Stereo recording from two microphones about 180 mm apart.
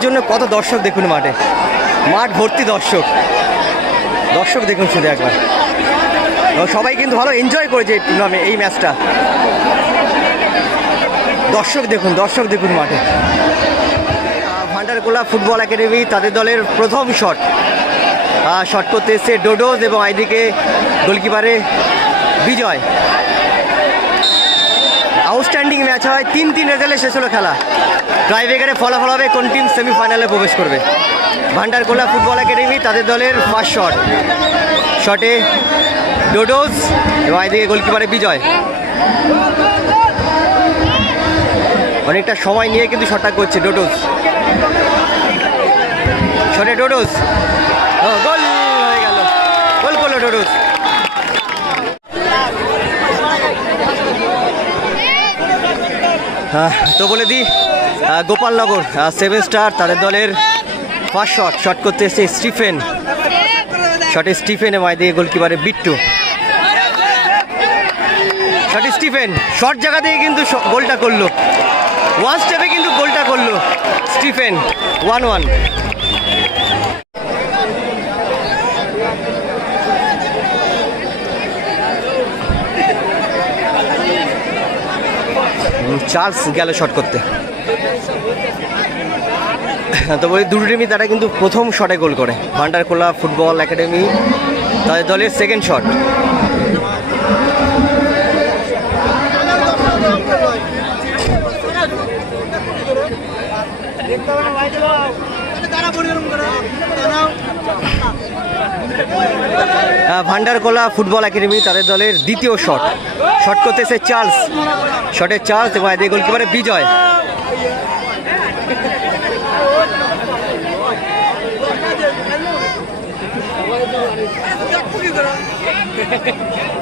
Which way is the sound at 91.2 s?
25° right (ahead or behind).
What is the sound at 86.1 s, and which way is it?
A man's voice, 5° right (ahead or behind).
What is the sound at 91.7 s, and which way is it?
A man's voice, 10° right (ahead or behind).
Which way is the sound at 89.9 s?
10° right (ahead or behind).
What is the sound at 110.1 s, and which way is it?
Speech, 10° right (ahead or behind).